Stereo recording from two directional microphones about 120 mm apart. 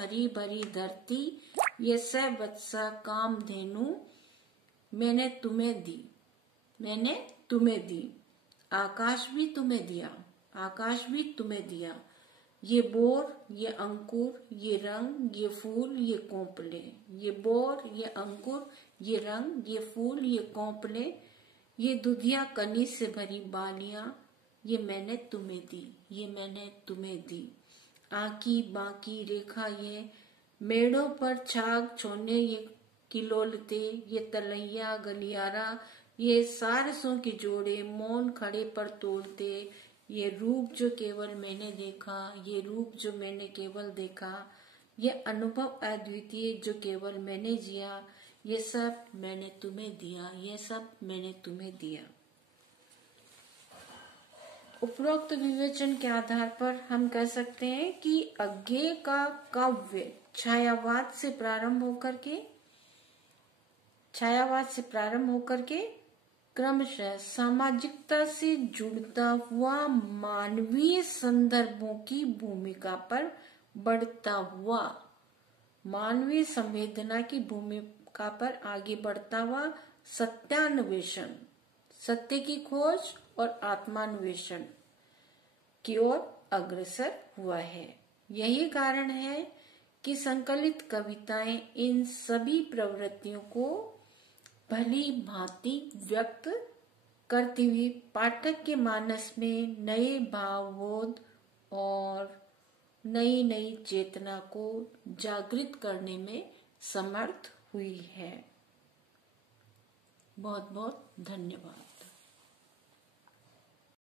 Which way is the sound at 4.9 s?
35° left (ahead or behind).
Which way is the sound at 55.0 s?
30° left (ahead or behind).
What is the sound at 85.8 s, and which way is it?
Speech, 35° left (ahead or behind).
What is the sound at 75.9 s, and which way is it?
Speech, 35° left (ahead or behind).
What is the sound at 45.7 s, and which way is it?
Speech, 35° left (ahead or behind).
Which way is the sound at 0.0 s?
35° left (ahead or behind).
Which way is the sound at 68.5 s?
35° left (ahead or behind).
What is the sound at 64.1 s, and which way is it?
Speech, 35° left (ahead or behind).